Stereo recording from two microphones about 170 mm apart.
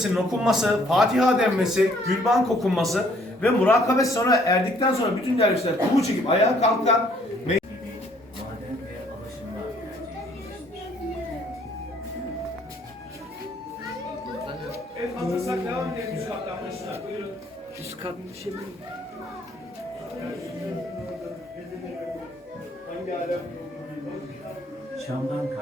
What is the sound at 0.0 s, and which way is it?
A man's voice, 5° right (ahead or behind).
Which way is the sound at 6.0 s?
40° left (ahead or behind).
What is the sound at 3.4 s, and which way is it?
Speech, 15° left (ahead or behind).